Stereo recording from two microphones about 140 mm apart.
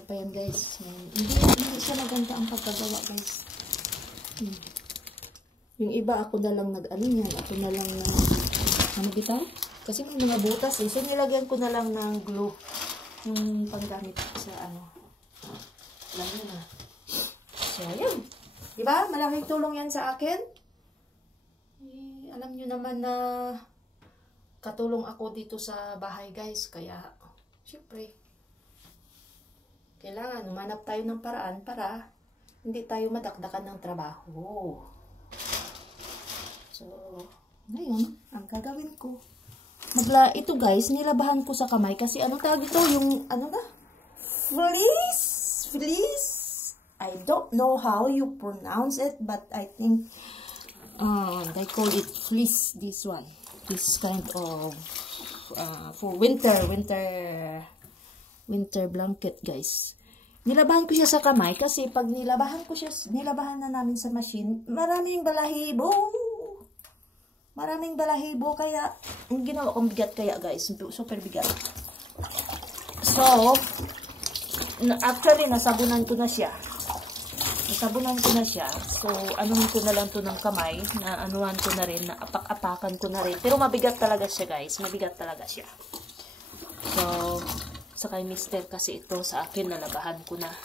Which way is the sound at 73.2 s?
Centre (ahead or behind).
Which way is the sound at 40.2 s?
50° left (ahead or behind).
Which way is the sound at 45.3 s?
20° left (ahead or behind).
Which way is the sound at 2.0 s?
20° left (ahead or behind).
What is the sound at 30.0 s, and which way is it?
Speech, 10° left (ahead or behind).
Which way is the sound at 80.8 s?
15° right (ahead or behind).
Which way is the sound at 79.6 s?
45° right (ahead or behind).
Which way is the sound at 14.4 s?
5° left (ahead or behind).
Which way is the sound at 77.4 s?
15° left (ahead or behind).